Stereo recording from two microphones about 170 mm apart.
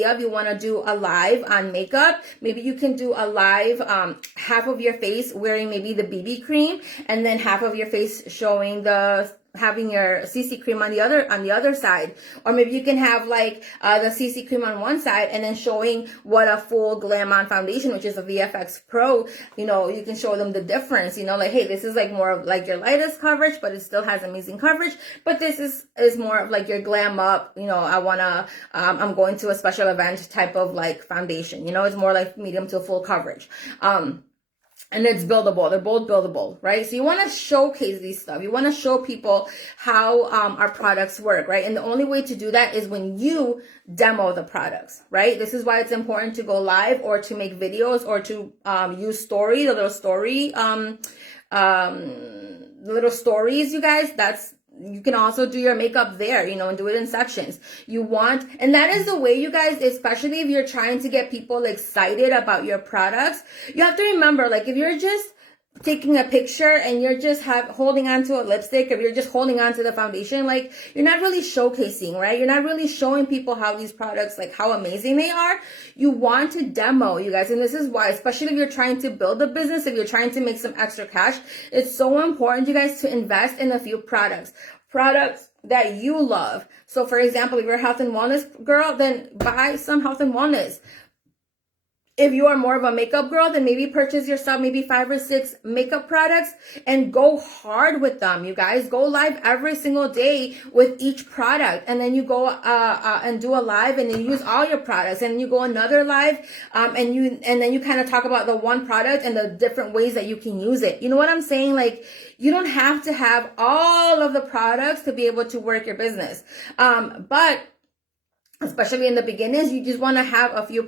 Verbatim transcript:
If you want to do a live on makeup, maybe you can do a live um, half of your face wearing maybe the B B cream and then half of your face showing the having your C C cream on the other on the other side. Or maybe you can have like uh, the C C cream on one side and then showing what a full Glam On foundation, which is a V F X Pro, you know, you can show them the difference, you know, like, hey, this is like more of like your lightest coverage, but it still has amazing coverage. But this is is more of like your glam up, you know, I wanna um, I'm going to a special event type of like foundation, you know, it's more like medium to full coverage. Um And it's buildable. They're both buildable, right? So you want to showcase these stuff. You want to show people how um, our products work, right? And the only way to do that is when you demo the products, right? This is why it's important to go live or to make videos or to um, use story, the little story, um, um, little stories, you guys. That's You can also do your makeup there, you know, and do it in sections. You want, and that is the way, you guys, especially if you're trying to get people excited about your products. You have to remember, like, if you're just taking a picture and you're just have holding on to a lipstick, if you're just holding on to the foundation, like, you're not really showcasing, right? You're not really showing people how these products, like, how amazing they are. You want to demo, you guys, and this is why, especially if you're trying to build a business, if you're trying to make some extra cash, it's so important, you guys, to invest in a few products products that you love. So for example, if you're a health and wellness girl, then buy some health and wellness. If you are more of a makeup girl, then maybe purchase yourself maybe five or six makeup products and go hard with them, you guys. Go live every single day with each product. And then you go uh, uh, and do a live and you use all your products. And you go another live um, and you and then you kind of talk about the one product and the different ways that you can use it. You know what I'm saying? Like, you don't have to have all of the products to be able to work your business. Um, but especially in the beginnings, you just want to have a few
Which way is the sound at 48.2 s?
Centre (ahead or behind).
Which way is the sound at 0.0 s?
20° left (ahead or behind).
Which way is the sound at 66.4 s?
20° left (ahead or behind).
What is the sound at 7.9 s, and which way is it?
A woman's voice, 20° left (ahead or behind).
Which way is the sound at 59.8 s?
20° left (ahead or behind).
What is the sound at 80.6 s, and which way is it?
A woman's voice, 20° left (ahead or behind).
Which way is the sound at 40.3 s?
20° left (ahead or behind).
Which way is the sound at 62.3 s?
15° left (ahead or behind).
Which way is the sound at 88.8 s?
20° left (ahead or behind).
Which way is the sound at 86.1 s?
15° left (ahead or behind).